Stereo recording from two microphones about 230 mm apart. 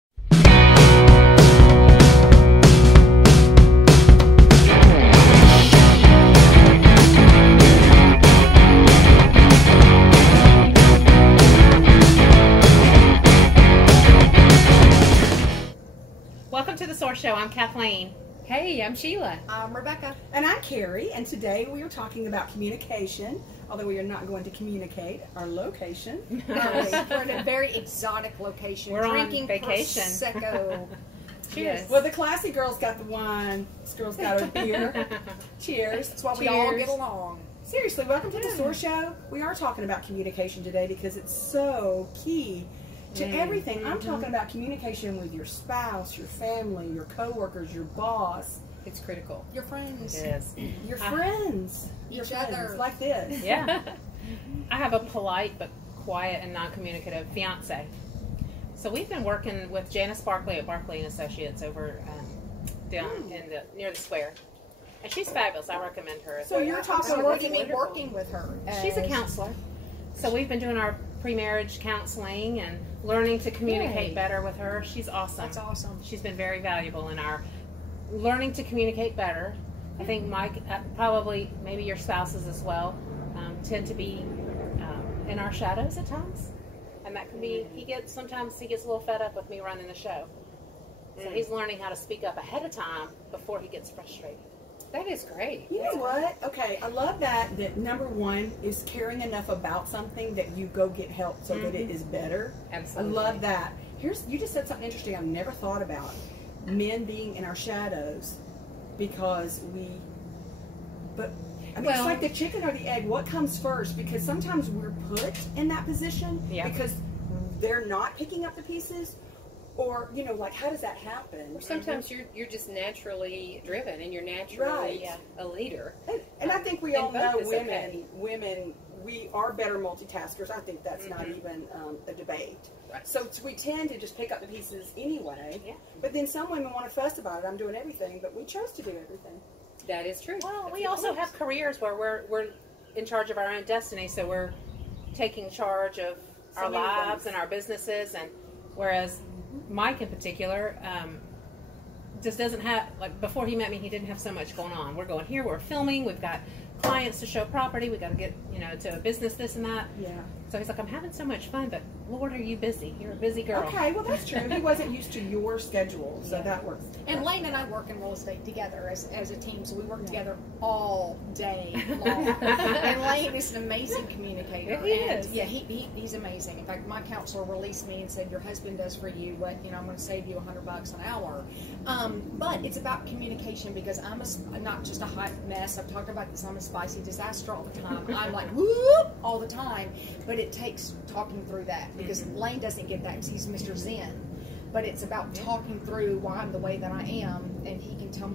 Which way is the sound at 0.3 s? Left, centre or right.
Centre.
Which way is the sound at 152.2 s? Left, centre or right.
Centre.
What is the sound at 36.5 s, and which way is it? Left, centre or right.
A woman's voice, centre.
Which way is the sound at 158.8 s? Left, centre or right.
Centre.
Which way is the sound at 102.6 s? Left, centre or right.
Centre.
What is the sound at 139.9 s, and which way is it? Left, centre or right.
A woman's voice, centre.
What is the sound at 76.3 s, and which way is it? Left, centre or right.
A woman's voice, centre.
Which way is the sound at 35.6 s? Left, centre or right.
Centre.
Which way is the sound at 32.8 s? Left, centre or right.
Centre.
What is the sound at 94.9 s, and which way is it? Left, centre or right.
A woman's voice, centre.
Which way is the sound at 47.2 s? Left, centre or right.
Centre.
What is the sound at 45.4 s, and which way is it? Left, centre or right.
A woman's voice, centre.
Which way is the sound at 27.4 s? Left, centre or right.
Centre.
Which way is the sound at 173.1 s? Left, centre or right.
Centre.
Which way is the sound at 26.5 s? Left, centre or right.
Centre.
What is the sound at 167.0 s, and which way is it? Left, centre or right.
A woman's voice, centre.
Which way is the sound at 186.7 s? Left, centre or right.
Centre.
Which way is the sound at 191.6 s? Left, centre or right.
Centre.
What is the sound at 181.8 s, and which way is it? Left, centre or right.
A woman's voice, centre.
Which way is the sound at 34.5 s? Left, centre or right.
Centre.